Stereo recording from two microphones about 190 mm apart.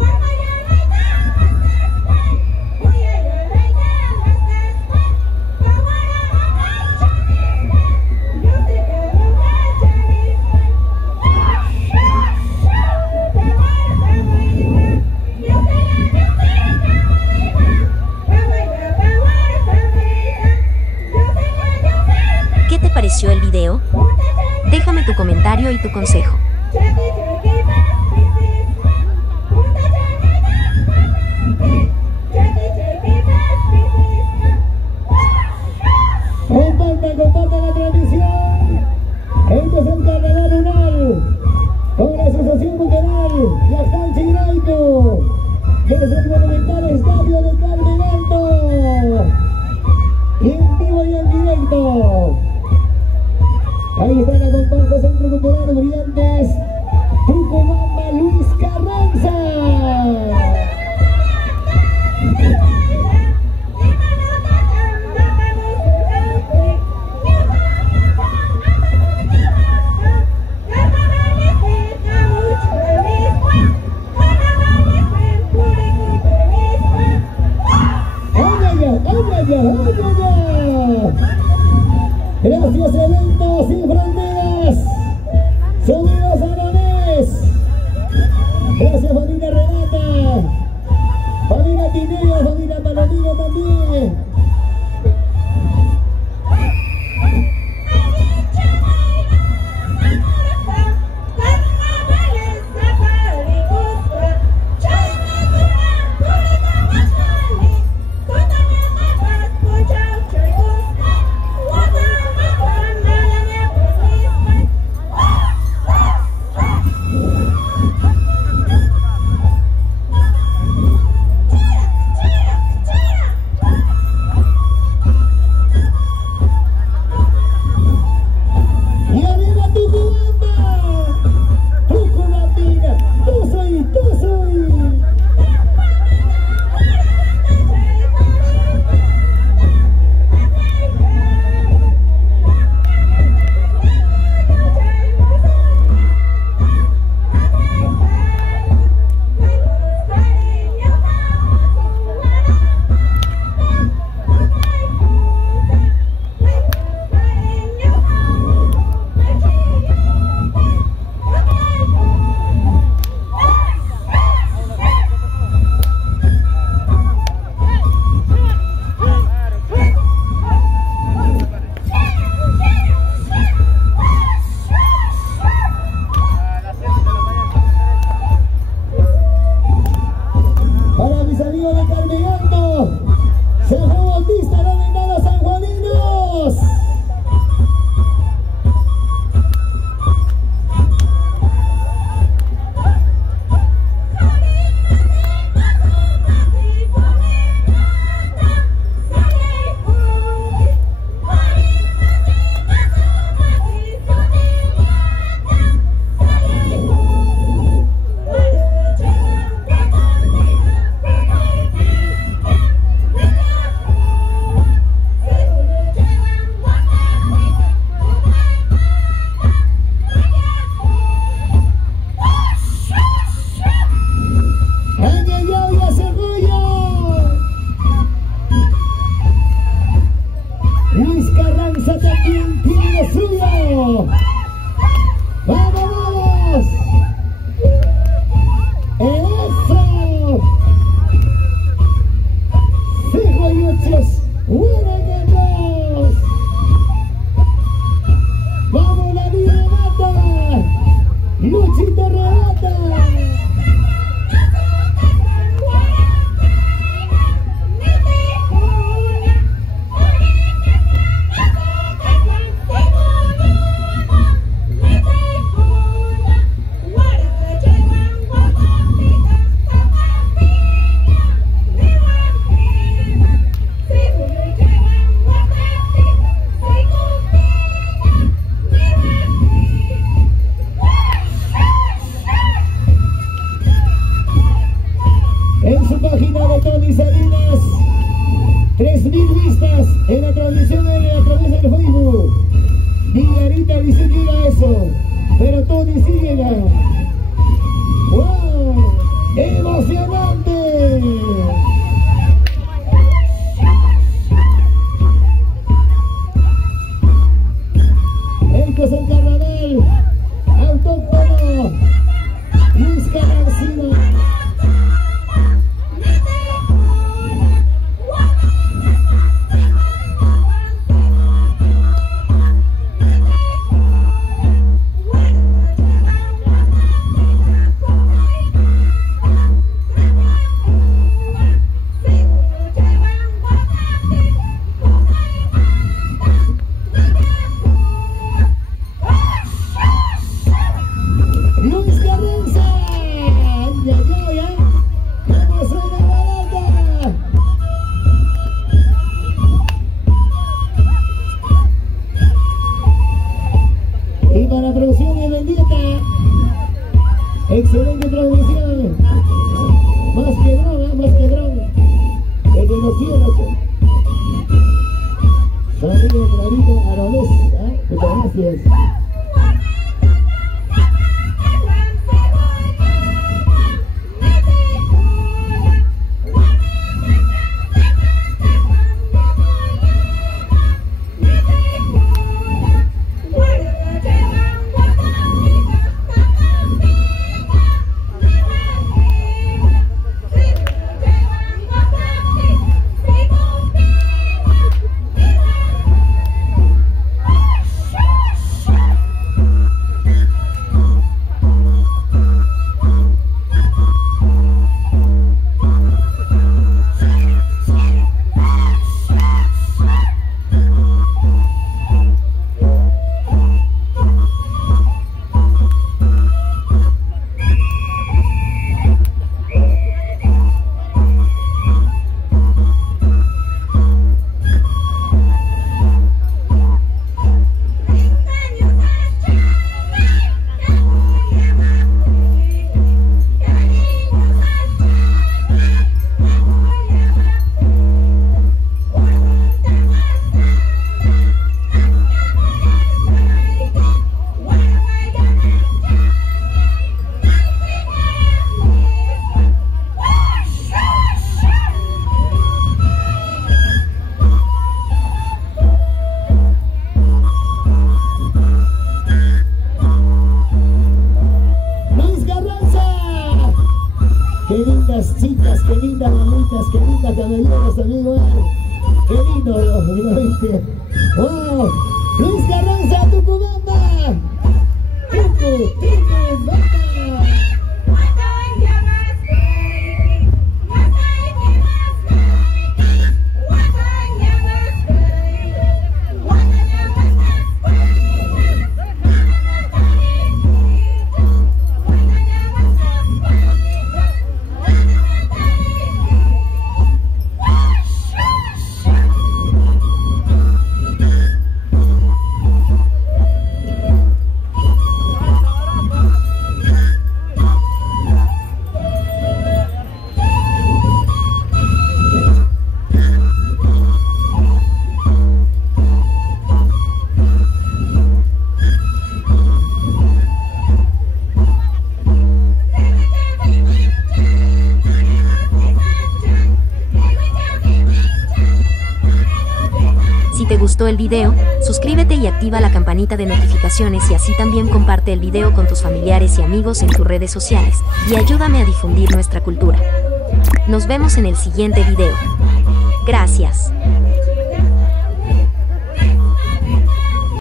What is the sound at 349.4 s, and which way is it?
Music, 35° left (ahead or behind).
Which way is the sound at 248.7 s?
40° left (ahead or behind).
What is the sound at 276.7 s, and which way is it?
Child singing, 45° left (ahead or behind).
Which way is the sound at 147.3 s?
40° left (ahead or behind).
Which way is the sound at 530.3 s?
Centre (ahead or behind).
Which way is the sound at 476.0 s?
50° left (ahead or behind).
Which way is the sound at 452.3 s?
45° left (ahead or behind).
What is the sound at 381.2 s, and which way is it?
Music, 45° left (ahead or behind).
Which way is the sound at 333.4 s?
45° left (ahead or behind).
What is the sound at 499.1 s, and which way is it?
Music, 40° left (ahead or behind).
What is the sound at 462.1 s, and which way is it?
Music, 30° left (ahead or behind).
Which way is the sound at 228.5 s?
45° left (ahead or behind).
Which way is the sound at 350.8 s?
40° left (ahead or behind).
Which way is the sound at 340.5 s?
45° left (ahead or behind).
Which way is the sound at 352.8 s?
45° left (ahead or behind).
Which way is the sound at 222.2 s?
30° left (ahead or behind).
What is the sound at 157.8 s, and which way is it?
Vehicle, 40° left (ahead or behind).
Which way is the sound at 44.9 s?
20° left (ahead or behind).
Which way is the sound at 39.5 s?
40° left (ahead or behind).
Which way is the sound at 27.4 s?
45° left (ahead or behind).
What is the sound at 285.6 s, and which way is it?
Music, 45° left (ahead or behind).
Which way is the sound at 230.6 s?
45° left (ahead or behind).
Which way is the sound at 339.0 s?
45° left (ahead or behind).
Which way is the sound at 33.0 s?
40° left (ahead or behind).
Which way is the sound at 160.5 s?
45° left (ahead or behind).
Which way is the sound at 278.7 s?
45° left (ahead or behind).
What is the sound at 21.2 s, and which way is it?
Music, 45° left (ahead or behind).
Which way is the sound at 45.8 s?
40° left (ahead or behind).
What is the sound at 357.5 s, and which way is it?
Music, 40° left (ahead or behind).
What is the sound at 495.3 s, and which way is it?
Music, 50° left (ahead or behind).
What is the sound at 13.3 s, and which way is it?
Music, 40° left (ahead or behind).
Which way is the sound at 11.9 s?
35° left (ahead or behind).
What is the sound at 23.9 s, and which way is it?
Music, 35° left (ahead or behind).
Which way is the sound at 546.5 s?
45° left (ahead or behind).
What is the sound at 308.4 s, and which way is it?
Music, 45° left (ahead or behind).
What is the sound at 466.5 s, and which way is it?
Music, 35° left (ahead or behind).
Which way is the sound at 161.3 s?
40° left (ahead or behind).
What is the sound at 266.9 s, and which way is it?
Music, 30° left (ahead or behind).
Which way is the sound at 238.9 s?
45° left (ahead or behind).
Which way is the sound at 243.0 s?
45° left (ahead or behind).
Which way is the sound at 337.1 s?
45° left (ahead or behind).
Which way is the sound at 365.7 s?
40° left (ahead or behind).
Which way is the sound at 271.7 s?
45° left (ahead or behind).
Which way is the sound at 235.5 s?
45° left (ahead or behind).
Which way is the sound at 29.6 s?
40° left (ahead or behind).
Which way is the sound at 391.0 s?
50° left (ahead or behind).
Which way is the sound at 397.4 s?
40° left (ahead or behind).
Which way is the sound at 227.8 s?
45° left (ahead or behind).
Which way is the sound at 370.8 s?
45° left (ahead or behind).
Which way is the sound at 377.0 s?
45° left (ahead or behind).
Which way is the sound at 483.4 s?
50° left (ahead or behind).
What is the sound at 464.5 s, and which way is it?
Music, 35° left (ahead or behind).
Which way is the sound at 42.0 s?
40° left (ahead or behind).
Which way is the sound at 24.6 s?
Centre (ahead or behind).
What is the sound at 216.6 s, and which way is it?
Music, 35° left (ahead or behind).